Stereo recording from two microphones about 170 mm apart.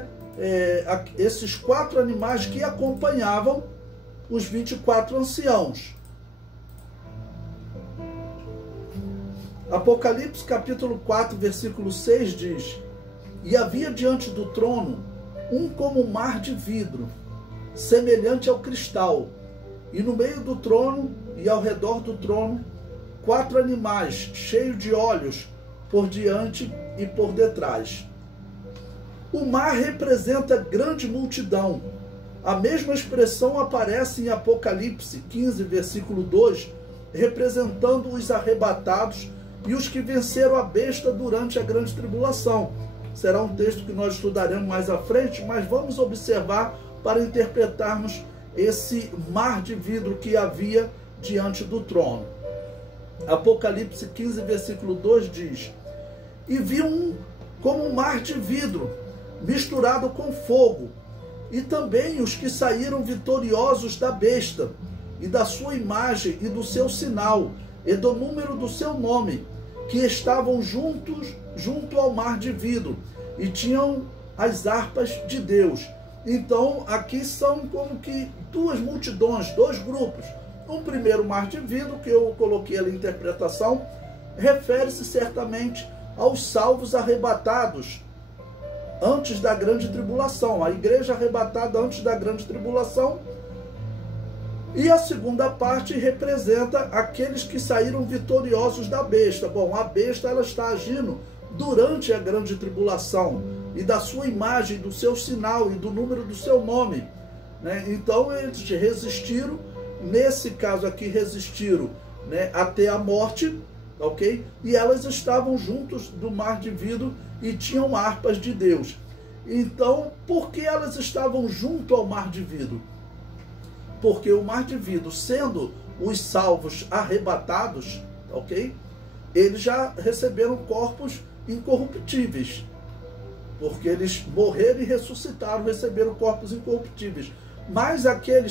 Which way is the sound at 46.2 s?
15° right (ahead or behind).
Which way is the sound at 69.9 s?
15° right (ahead or behind).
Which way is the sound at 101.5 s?
15° right (ahead or behind).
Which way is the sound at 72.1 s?
15° right (ahead or behind).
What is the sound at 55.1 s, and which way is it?
Speech, 15° right (ahead or behind).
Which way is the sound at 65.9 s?
15° right (ahead or behind).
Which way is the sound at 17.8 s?
15° right (ahead or behind).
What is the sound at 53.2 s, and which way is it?
Speech, 15° right (ahead or behind).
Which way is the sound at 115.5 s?
15° right (ahead or behind).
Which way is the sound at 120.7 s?
15° right (ahead or behind).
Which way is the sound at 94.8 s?
15° right (ahead or behind).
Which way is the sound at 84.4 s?
15° right (ahead or behind).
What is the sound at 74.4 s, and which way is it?
Speech, 15° right (ahead or behind).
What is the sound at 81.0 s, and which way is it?
Speech, 15° right (ahead or behind).